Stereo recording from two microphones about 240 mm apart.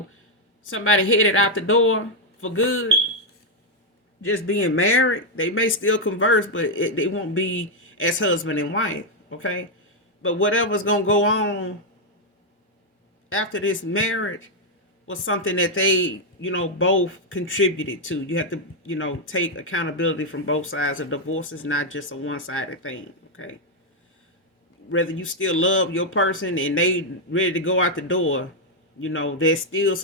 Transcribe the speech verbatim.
somebody headed out the door for good, just being married, they may still converse, but it, they won't be as husband and wife, okay? But whatever's going to go on after this marriage was something that they, you know, both contributed to. You have to, you know, take accountability from both sides. A divorce is not just a one-sided thing, okay? Whether you still love your person and they ready to go out the door, you know, there's still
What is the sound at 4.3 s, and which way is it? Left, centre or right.
Speech, left.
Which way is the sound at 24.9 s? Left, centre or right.
Left.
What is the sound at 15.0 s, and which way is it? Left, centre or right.
Speech, left.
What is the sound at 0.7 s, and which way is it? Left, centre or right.
Speech, left.